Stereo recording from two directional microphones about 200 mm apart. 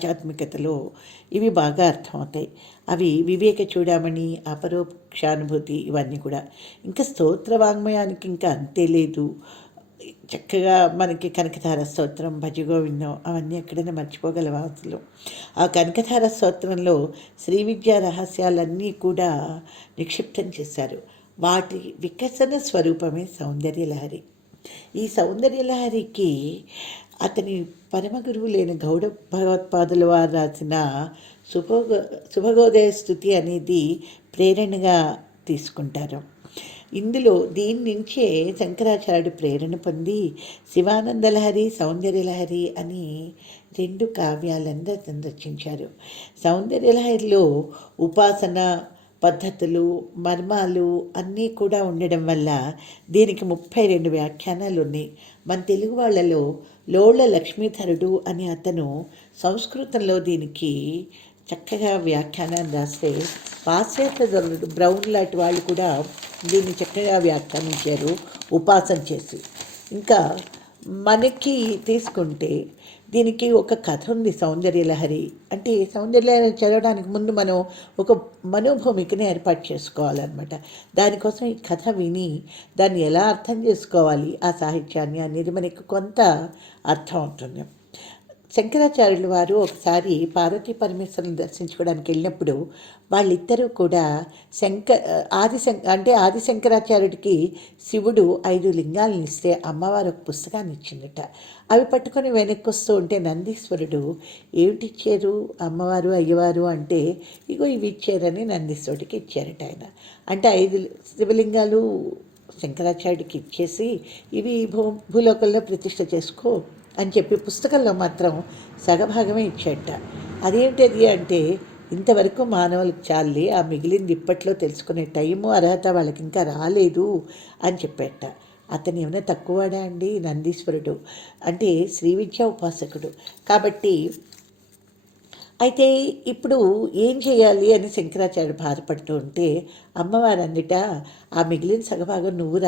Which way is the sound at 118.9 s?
25° left (ahead or behind).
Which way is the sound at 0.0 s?
30° left (ahead or behind).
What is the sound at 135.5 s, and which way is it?
A woman's voice, 25° left (ahead or behind).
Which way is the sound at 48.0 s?
40° left (ahead or behind).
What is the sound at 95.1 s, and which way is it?
A woman's voice, 25° left (ahead or behind).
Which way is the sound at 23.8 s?
35° left (ahead or behind).